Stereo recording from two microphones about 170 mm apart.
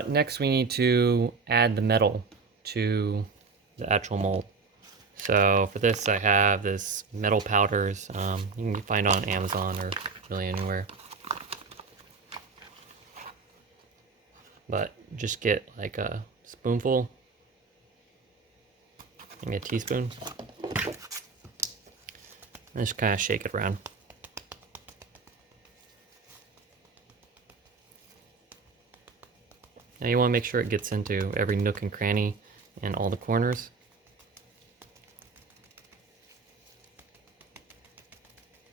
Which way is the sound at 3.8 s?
45° right (ahead or behind).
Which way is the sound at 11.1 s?
35° right (ahead or behind).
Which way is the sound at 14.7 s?
50° right (ahead or behind).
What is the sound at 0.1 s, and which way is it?
Speech, 70° right (ahead or behind).